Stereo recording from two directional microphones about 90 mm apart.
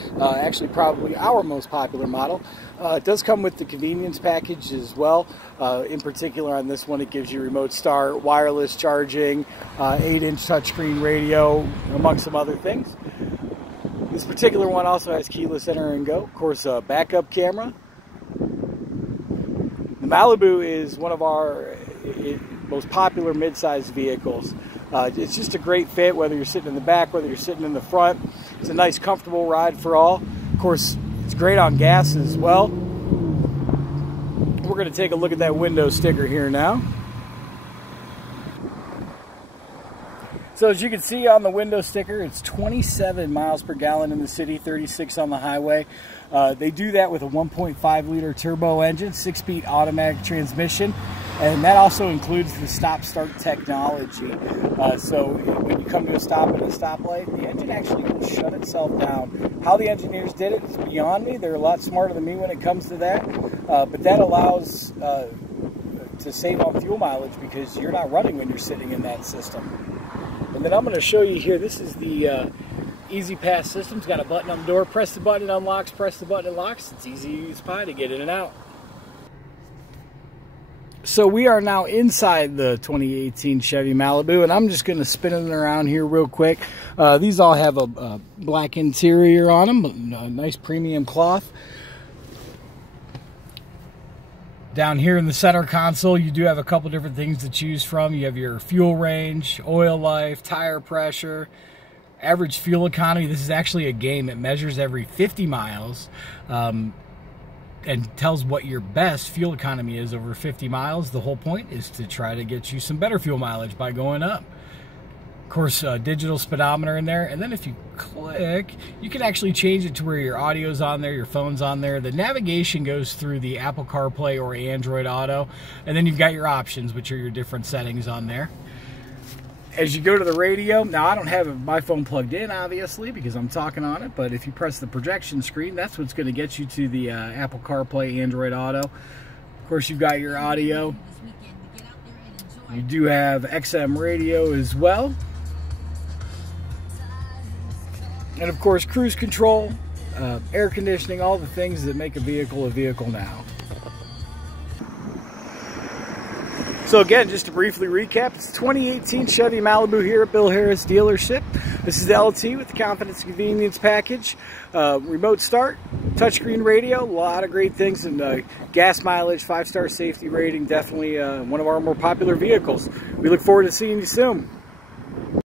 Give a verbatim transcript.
Uh, actually, probably our most popular model. Uh, it does come with the convenience package as well. Uh, in particular on this one, it gives you remote start, wireless charging, uh, eight inch touchscreen radio, among some other things. This particular one also has keyless enter and go. Of course, a backup camera. The Malibu is one of our most popular mid-sized vehicles. Uh, it's just a great fit, whether you're sitting in the back, whether you're sitting in the front. It's a nice, comfortable ride for all. Of course, it's great on gas as well. We're going to take a look at that window sticker here now. So as you can see on the window sticker, it's twenty-seven miles per gallon in the city, thirty-six on the highway. Uh, they do that with a one point five liter turbo engine, six-speed automatic transmission, and that also includes the stop-start technology. Uh, so when you come to a stop at a stoplight, the engine actually will shut itself down. How the engineers did it is beyond me. They're a lot smarter than me when it comes to that, uh, but that allows uh, to save on fuel mileage because you're not running when you're sitting in that system. And then I'm going to show you here, this is the uh, Easy Pass system. It's got a button on the door. Press the button, it unlocks. Press the button, it locks. It's easy as pie to get in and out. So we are now inside the twenty eighteen Chevy Malibu, and I'm just going to spin it around here real quick. Uh, these all have a, a black interior on them, a nice premium cloth. Down here in the center console, you do have a couple different things to choose from. You have your fuel range, oil life, tire pressure, average fuel economy. This is actually a game. It measures every fifty miles um, and tells what your best fuel economy is over fifty miles. The whole point is to try to get you some better fuel mileage by going up. Of course, a digital speedometer in there, and then if you click, you can actually change it to where your audio's on there, your phone's on there. The navigation goes through the Apple CarPlay or Android Auto, and then you've got your options, which are your different settings on there. As you go to the radio, now I don't have my phone plugged in, obviously, because I'm talking on it, but if you press the projection screen, that's what's going to get you to the uh, Apple CarPlay, Android Auto. Of course, you've got your audio. You do have X M radio as well. And of course, cruise control, uh, air conditioning, all the things that make a vehicle a vehicle now. So again, just to briefly recap, it's twenty eighteen Chevy Malibu here at Bill Harris Dealership. This is the L T with the Confidence and Convenience package. Uh, remote start, touchscreen radio, a lot of great things, and uh, gas mileage, five-star safety rating, definitely uh, one of our more popular vehicles. We look forward to seeing you soon.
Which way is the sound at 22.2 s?
20° left (ahead or behind).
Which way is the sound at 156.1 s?
20° left (ahead or behind).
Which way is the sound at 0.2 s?
50° left (ahead or behind).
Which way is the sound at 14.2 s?
35° left (ahead or behind).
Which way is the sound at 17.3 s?
35° left (ahead or behind).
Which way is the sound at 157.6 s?
25° left (ahead or behind).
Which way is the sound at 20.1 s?
25° left (ahead or behind).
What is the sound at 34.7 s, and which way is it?
Speech, 25° left (ahead or behind).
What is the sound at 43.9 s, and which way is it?
Speech, 35° left (ahead or behind).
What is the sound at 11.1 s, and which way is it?
Speech, 25° left (ahead or behind).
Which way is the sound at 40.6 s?
30° left (ahead or behind).